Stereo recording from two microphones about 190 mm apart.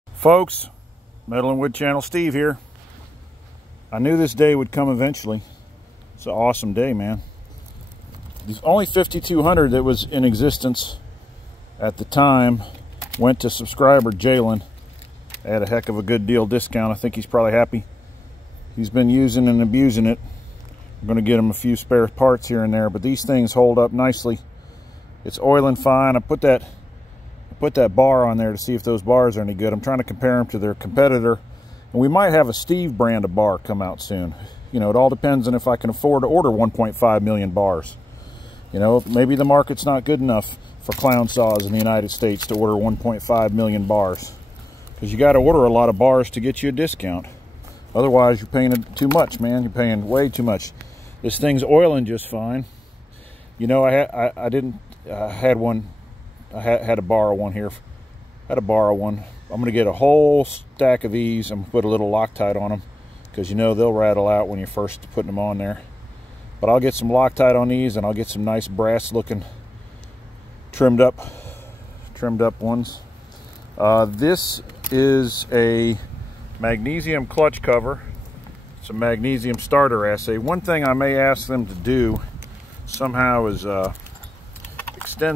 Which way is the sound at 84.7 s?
10° left (ahead or behind).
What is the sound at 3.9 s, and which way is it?
Speech, 10° left (ahead or behind).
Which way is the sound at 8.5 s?
25° left (ahead or behind).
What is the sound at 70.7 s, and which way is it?
Speech, 10° left (ahead or behind).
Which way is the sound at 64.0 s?
10° left (ahead or behind).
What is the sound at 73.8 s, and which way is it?
Speech, 15° left (ahead or behind).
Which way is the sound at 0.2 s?
5° left (ahead or behind).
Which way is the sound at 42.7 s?
20° left (ahead or behind).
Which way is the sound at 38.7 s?
20° left (ahead or behind).